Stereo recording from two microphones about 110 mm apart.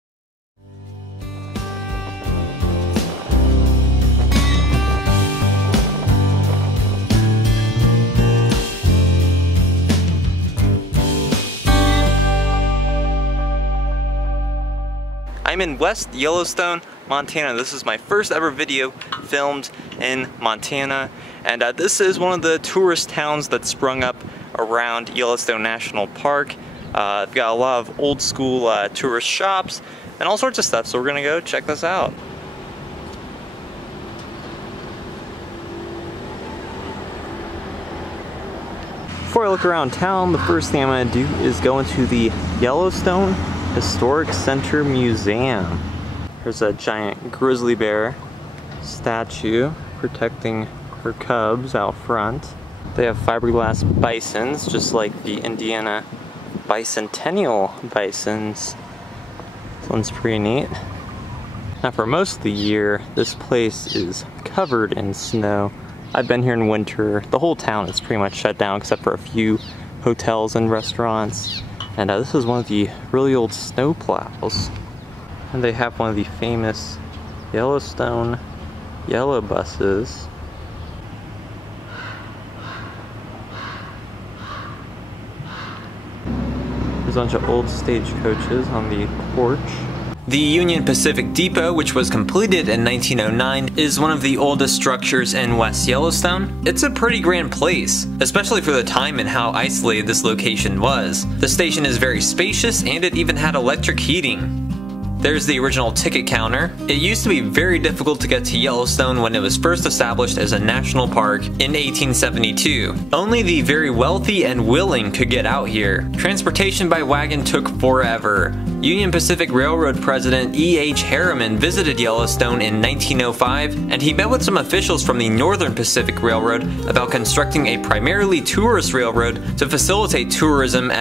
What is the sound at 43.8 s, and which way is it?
Speech, centre (ahead or behind).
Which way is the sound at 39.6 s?
10° left (ahead or behind).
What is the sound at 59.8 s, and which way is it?
Speech, 5° left (ahead or behind).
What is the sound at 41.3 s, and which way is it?
Speech, 35° left (ahead or behind).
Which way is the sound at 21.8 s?
5° right (ahead or behind).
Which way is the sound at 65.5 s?
Centre (ahead or behind).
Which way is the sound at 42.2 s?
Centre (ahead or behind).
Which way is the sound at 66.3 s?
5° right (ahead or behind).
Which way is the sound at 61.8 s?
5° left (ahead or behind).